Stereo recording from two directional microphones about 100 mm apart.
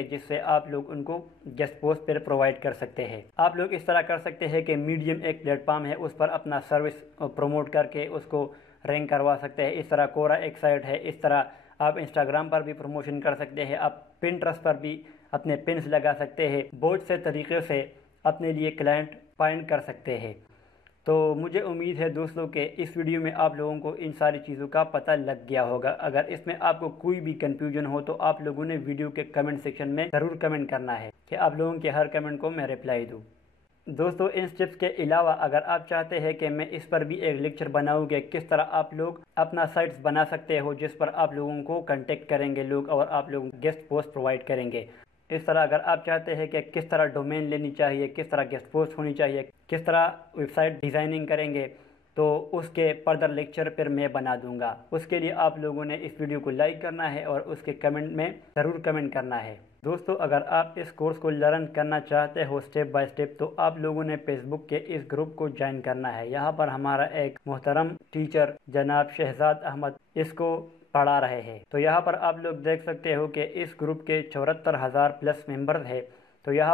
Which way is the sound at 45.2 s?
35° left (ahead or behind).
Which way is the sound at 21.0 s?
40° left (ahead or behind).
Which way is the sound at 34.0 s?
40° left (ahead or behind).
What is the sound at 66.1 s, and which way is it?
Speech, 45° left (ahead or behind).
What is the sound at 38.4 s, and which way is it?
A man's voice, 50° left (ahead or behind).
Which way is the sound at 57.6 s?
50° left (ahead or behind).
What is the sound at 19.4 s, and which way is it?
A man's voice, 50° left (ahead or behind).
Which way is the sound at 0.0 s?
45° left (ahead or behind).